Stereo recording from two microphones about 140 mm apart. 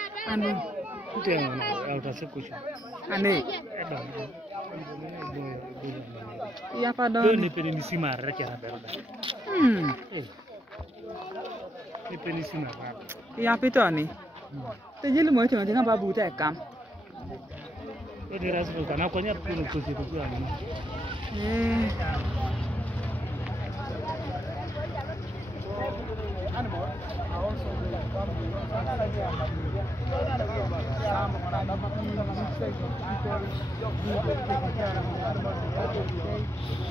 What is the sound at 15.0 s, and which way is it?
Speech, 25° right (ahead or behind).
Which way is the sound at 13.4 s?
10° right (ahead or behind).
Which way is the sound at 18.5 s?
65° right (ahead or behind).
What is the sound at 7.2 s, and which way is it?
A man's voice, 55° right (ahead or behind).